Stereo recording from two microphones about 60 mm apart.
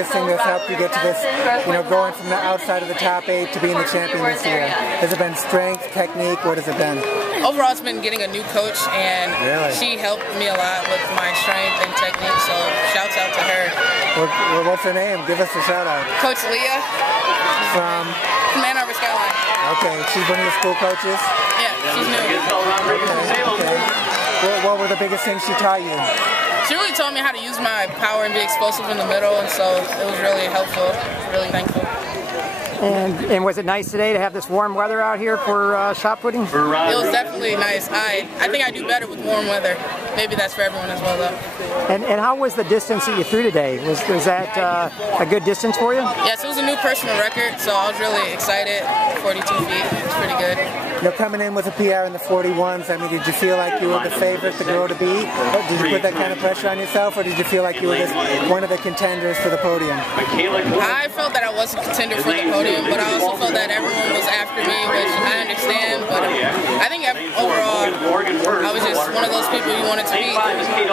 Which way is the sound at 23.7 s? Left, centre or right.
Left.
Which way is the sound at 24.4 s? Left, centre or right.
Left.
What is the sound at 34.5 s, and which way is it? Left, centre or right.
Speech, centre.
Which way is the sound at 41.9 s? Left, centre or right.
Left.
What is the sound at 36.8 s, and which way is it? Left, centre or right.
Speech, centre.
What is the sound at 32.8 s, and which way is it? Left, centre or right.
Speech, left.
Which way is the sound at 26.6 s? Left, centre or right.
Centre.